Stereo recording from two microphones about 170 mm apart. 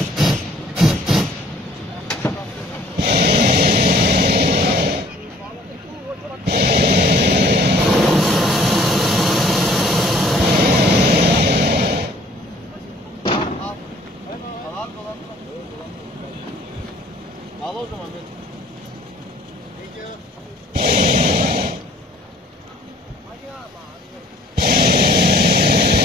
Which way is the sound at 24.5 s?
65° right (ahead or behind).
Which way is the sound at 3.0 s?
65° right (ahead or behind).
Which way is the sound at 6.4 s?
70° right (ahead or behind).